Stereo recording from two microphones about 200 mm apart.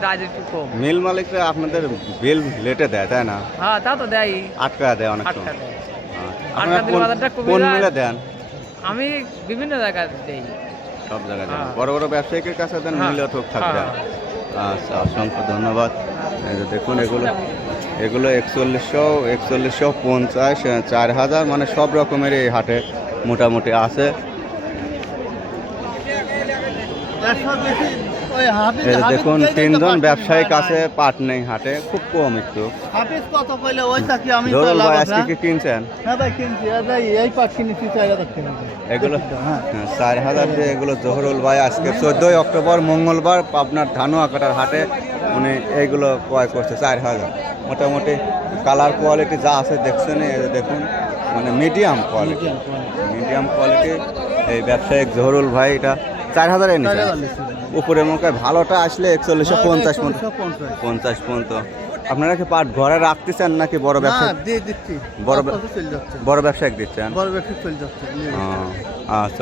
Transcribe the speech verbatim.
কাজ একটু কম। মিল মালিকরা আপনাদের বিল লেটে দেয় তাই না? হ্যাঁ তা তো দেয়, আটকা দেয় অনেক সময়। কোন মিলে দেন? আমি বিভিন্ন জায়গায় দেই, সব জায়গায় দেন। বড় বড় ব্যবসায়ীদের কাছে দেন, মিলে তো থাকবে। আচ্ছা, অসংখ্য ধন্যবাদ। দেখুন এগুলো এগুলো একচল্লিশশো একচল্লিশশো পঞ্চাশ চার হাজার মানে সব রকমের এই হাটে মোটামুটি আছে। দেখুন তিনজন ব্যবসায়ী কাছে পাট নেই হাটে, খুব কম একটু। ধরুন ভাই আজকে কি কিনছেন? এগুলো চার হাজার দিয়ে এগুলো জহরুল ভাই আজকে চোদ্দই অক্টোবর মঙ্গলবার আপনার ধানুয়াকাটার হাটে উনি এইগুলো ক্রয় করছে চার হাজার। মোটামুটি কালার কোয়ালিটি যা আছে দেখছেন, দেখুন মানে মিডিয়াম কোয়ালিটি, মিডিয়াম কোয়ালিটি। এই ব্যবসায়িক জহরুল ভাই এটা চার হাজার এনেছে। উপরে মুখে ভালোটা আসলে একচল্লিশশো পঞ্চাশ পঞ্চাশ পর্যন্ত। আপনারা কি পাট ঘরে রাখতেছেন নাকি বড় ব্যবসা? বড় বড় ব্যবসায়িক দিচ্ছেন? আচ্ছা।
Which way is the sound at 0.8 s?
5° left (ahead or behind).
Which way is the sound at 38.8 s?
5° left (ahead or behind).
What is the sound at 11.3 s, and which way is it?
A man's voice, 5° left (ahead or behind).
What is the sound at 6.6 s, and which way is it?
A man's voice, 5° left (ahead or behind).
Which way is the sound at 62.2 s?
10° left (ahead or behind).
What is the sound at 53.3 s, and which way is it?
A man's voice, centre (ahead or behind).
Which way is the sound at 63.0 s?
Centre (ahead or behind).